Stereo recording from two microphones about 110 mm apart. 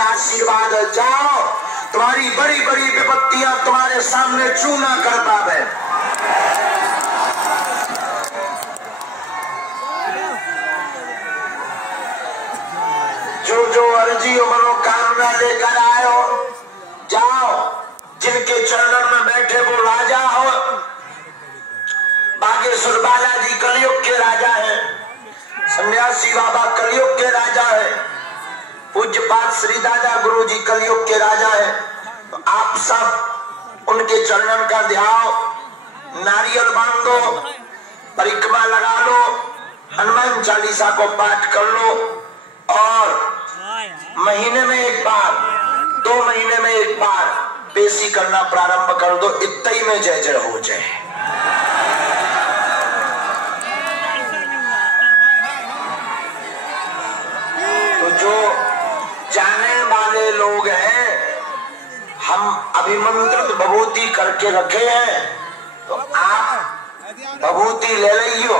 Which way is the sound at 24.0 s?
70° left (ahead or behind).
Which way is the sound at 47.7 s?
45° left (ahead or behind).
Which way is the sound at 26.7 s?
50° left (ahead or behind).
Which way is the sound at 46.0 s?
55° left (ahead or behind).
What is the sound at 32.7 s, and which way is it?
A man's voice, 35° left (ahead or behind).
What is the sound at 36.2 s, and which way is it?
A man's voice, 40° left (ahead or behind).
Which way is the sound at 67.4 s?
40° left (ahead or behind).